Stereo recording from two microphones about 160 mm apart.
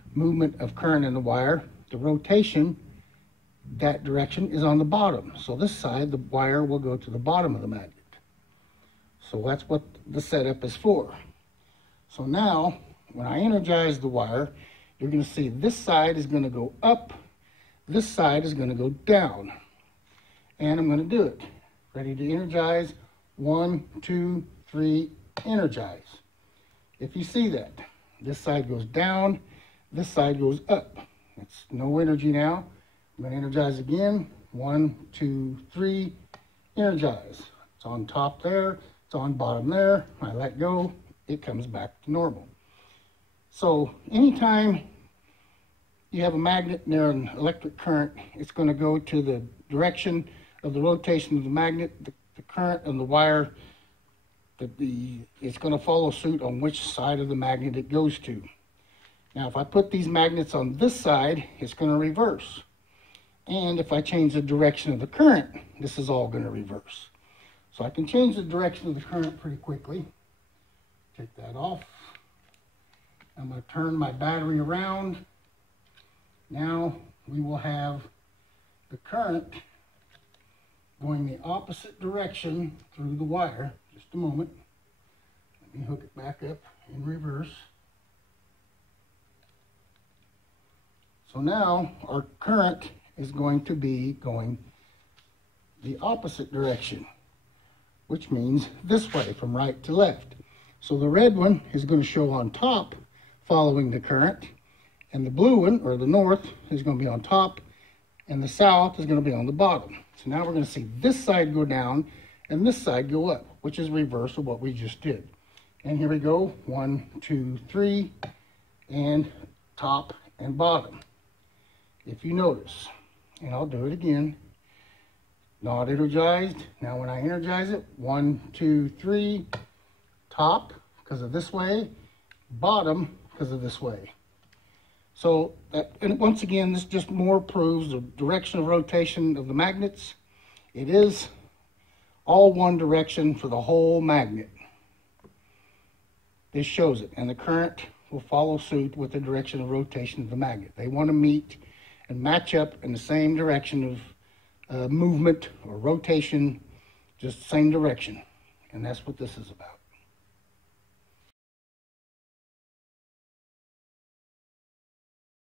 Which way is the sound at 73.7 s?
30° left (ahead or behind).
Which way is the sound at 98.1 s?
35° left (ahead or behind).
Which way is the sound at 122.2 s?
40° left (ahead or behind).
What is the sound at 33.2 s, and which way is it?
Speech, 20° left (ahead or behind).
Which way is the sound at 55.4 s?
50° left (ahead or behind).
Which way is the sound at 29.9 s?
50° left (ahead or behind).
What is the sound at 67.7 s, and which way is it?
Speech, 45° left (ahead or behind).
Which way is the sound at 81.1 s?
35° left (ahead or behind).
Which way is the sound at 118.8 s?
35° left (ahead or behind).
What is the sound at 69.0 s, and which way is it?
Speech, 20° left (ahead or behind).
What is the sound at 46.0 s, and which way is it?
Speech, 50° left (ahead or behind).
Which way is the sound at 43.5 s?
50° left (ahead or behind).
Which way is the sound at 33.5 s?
35° left (ahead or behind).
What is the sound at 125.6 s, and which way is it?
Speech, 40° left (ahead or behind).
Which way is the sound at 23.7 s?
30° left (ahead or behind).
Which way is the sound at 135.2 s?
45° left (ahead or behind).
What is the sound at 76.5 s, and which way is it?
Speech, 25° left (ahead or behind).